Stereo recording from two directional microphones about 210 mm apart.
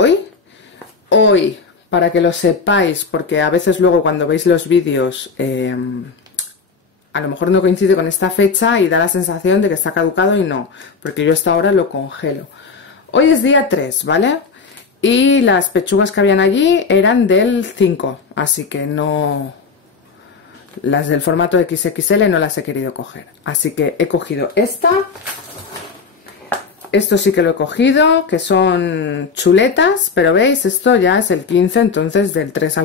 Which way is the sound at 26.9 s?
55° left (ahead or behind).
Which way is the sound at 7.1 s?
60° left (ahead or behind).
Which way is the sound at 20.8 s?
60° left (ahead or behind).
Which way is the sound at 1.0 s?
60° left (ahead or behind).